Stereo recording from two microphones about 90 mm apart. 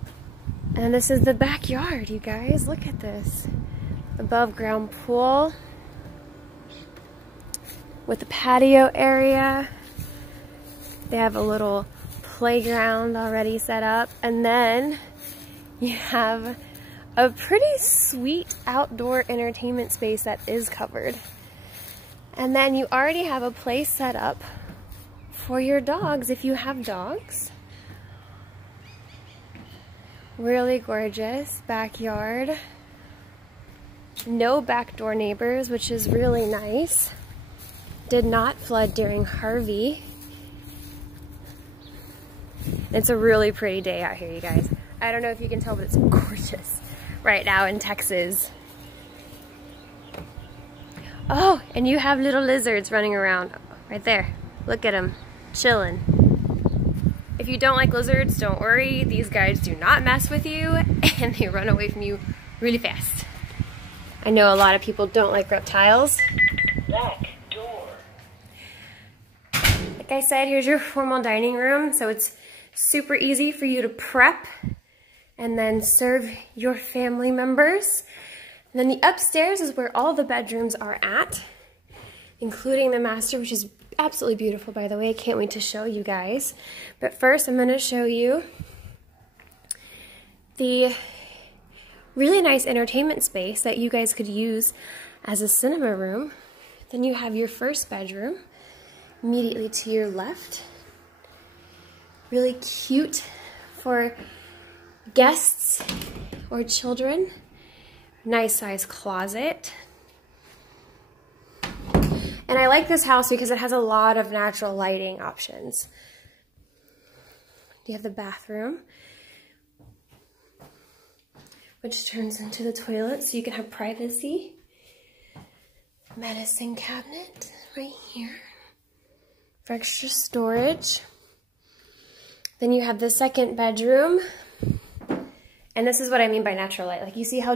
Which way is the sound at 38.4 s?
45° right (ahead or behind).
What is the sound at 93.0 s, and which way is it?
A woman's voice, 60° right (ahead or behind).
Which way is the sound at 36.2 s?
25° right (ahead or behind).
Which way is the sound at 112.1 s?
45° right (ahead or behind).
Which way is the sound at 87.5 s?
35° right (ahead or behind).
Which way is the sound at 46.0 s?
30° right (ahead or behind).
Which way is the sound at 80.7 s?
65° right (ahead or behind).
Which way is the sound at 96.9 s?
75° right (ahead or behind).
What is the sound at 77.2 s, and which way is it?
A woman's voice, 40° right (ahead or behind).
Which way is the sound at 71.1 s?
15° right (ahead or behind).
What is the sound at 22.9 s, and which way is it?
Speech, centre (ahead or behind).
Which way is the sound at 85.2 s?
90° right.